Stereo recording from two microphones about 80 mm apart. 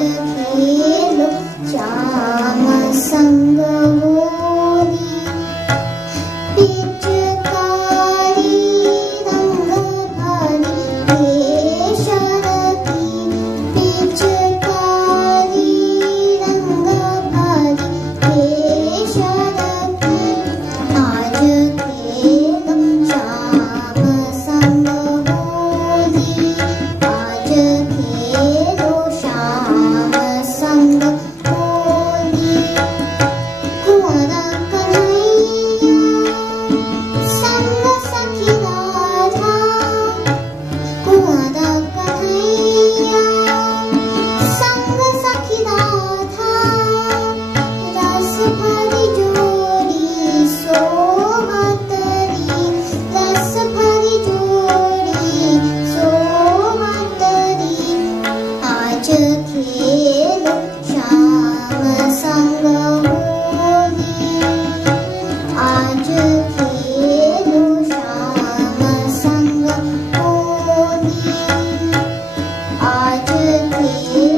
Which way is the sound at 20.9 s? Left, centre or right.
Left.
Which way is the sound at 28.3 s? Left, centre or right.
Left.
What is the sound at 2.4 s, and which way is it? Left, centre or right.
Music, left.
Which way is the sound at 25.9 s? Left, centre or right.
Left.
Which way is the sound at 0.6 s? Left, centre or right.
Left.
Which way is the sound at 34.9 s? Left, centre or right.
Left.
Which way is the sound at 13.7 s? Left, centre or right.
Left.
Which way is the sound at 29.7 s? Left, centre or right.
Left.